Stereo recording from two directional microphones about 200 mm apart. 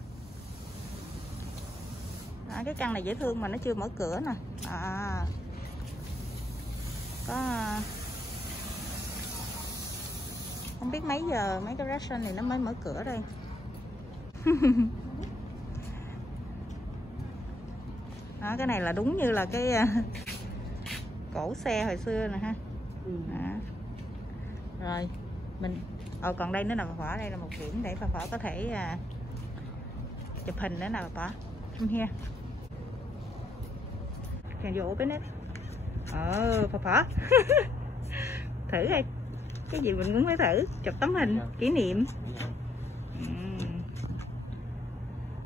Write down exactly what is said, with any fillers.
À, cái căn này dễ thương mà nó chưa mở cửa nè. À, có không biết mấy giờ mấy cái restaurant này nó mới mở cửa đây. Đó, cái này là đúng như là cái cổ xe hồi xưa nè ha. Đó. Rồi mình ờ còn đây nữa là bà Phỏ, đây là một điểm để bà Phỏ có thể uh, chụp hình nữa nè bà Phỏ. Come here. Can you open it? Ờ, bà Phỏ. Thử đi. Cái gì mình cũng phải thử, chụp tấm hình kỷ niệm.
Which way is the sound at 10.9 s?
15° left (ahead or behind).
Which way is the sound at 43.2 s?
30° left (ahead or behind).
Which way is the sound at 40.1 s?
15° right (ahead or behind).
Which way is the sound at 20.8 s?
Centre (ahead or behind).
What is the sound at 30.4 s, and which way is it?
A woman's voice, 5° left (ahead or behind).